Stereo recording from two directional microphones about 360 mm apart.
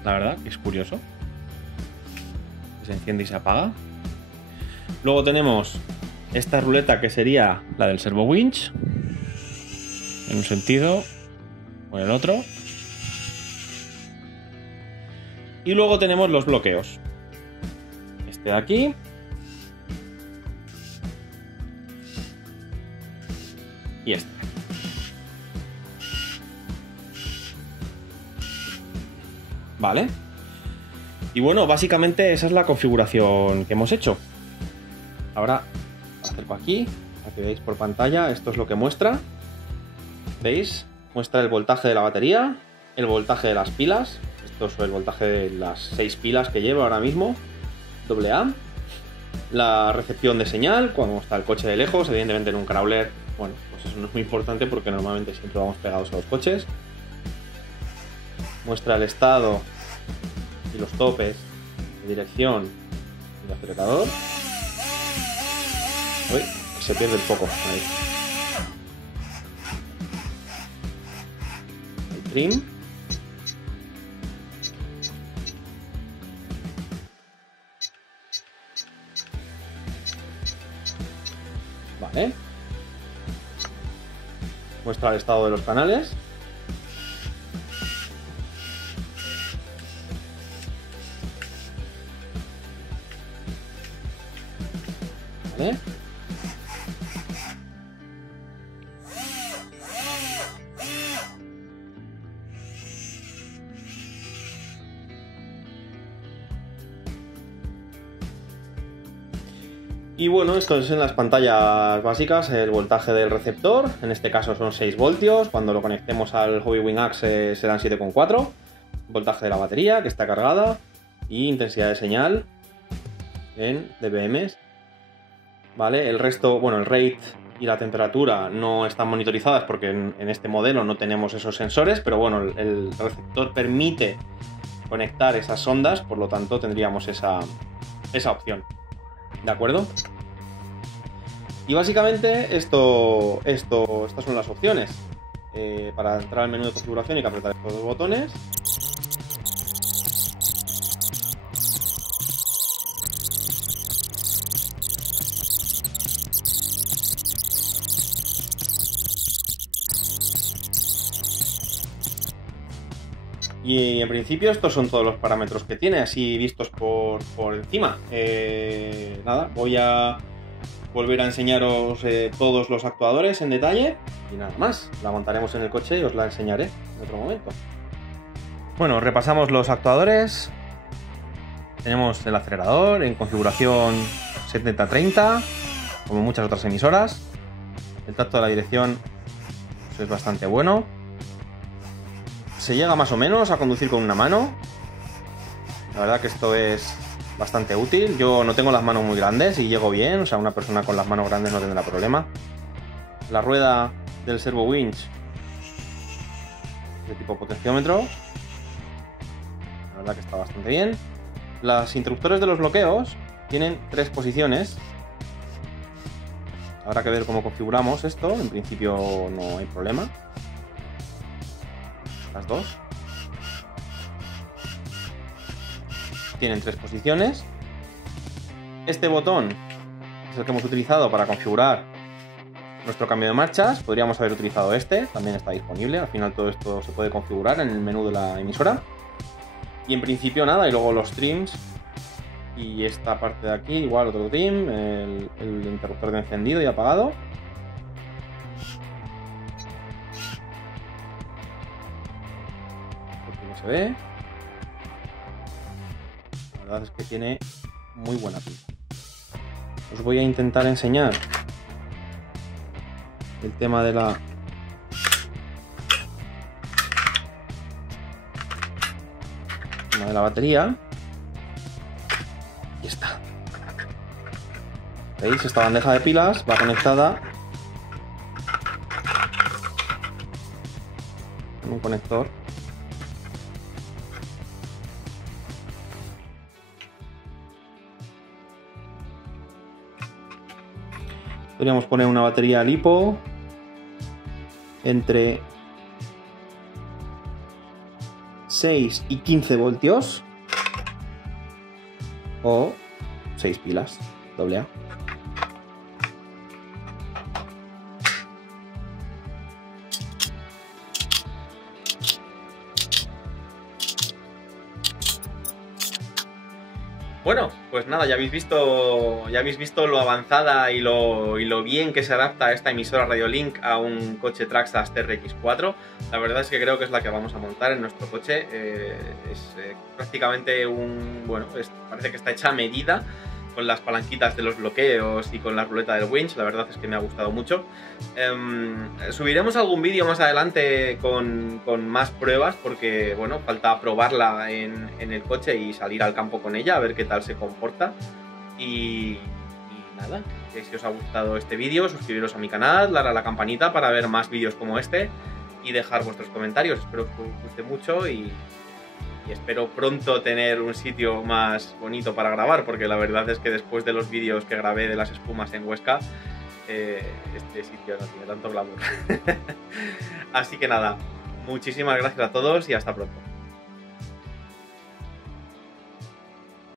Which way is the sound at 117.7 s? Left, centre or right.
Centre.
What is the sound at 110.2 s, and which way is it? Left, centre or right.
Speech, centre.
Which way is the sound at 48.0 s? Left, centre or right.
Centre.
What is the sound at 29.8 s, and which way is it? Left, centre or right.
Speech, centre.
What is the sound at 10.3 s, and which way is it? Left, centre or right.
Speech, centre.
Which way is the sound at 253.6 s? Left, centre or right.
Centre.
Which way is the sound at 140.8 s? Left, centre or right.
Centre.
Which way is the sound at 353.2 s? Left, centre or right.
Centre.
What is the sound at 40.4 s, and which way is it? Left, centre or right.
Speech, centre.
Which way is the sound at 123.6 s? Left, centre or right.
Centre.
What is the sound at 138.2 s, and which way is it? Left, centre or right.
Speech, centre.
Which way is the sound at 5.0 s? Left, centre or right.
Centre.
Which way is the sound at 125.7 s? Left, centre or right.
Centre.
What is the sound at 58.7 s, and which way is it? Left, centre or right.
Speech, centre.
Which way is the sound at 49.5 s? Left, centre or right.
Centre.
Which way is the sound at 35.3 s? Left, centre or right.
Centre.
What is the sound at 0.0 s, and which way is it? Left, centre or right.
Speech, right.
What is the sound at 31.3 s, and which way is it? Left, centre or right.
Speech, centre.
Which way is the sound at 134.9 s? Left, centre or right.
Centre.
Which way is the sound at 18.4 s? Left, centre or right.
Centre.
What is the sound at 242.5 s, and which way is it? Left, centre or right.
Speech, centre.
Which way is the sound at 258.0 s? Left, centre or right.
Centre.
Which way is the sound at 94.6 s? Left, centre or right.
Centre.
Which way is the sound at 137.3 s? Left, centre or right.
Centre.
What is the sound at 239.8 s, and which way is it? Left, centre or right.
Speech, centre.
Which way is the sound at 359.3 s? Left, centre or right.
Centre.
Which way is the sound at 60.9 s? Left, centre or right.
Centre.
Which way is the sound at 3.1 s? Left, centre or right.
Right.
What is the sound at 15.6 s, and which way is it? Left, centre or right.
Speech, centre.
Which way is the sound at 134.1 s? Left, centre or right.
Centre.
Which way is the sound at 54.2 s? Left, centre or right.
Centre.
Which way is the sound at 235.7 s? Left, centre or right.
Centre.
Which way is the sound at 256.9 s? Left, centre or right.
Centre.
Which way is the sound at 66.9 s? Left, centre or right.
Centre.